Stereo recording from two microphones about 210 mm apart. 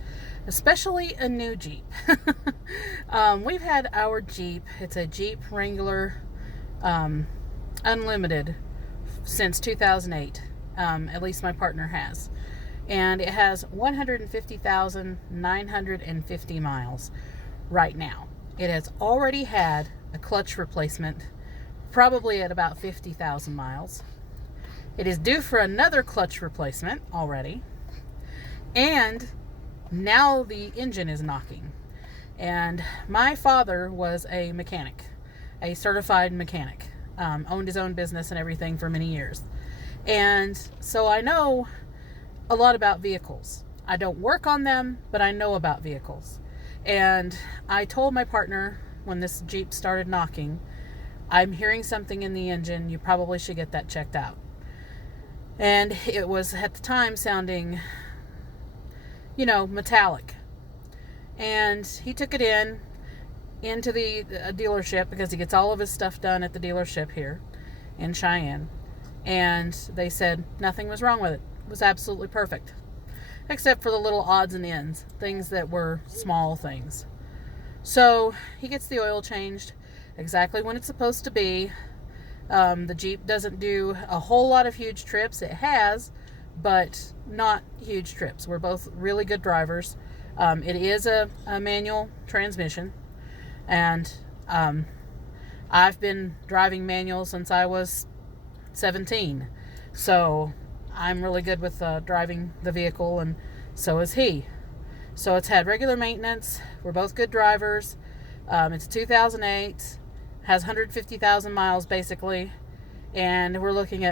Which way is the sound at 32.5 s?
15° left (ahead or behind).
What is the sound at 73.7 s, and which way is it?
Speech, 15° left (ahead or behind).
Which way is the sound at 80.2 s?
15° left (ahead or behind).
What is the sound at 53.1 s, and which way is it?
Speech, 20° left (ahead or behind).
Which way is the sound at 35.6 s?
15° left (ahead or behind).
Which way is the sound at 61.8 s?
15° left (ahead or behind).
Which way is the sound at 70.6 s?
15° left (ahead or behind).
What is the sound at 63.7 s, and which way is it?
Speech, 15° left (ahead or behind).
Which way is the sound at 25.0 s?
15° left (ahead or behind).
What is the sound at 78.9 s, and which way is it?
Speech, 15° left (ahead or behind).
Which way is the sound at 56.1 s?
15° left (ahead or behind).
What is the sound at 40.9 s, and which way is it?
Speech, 15° left (ahead or behind).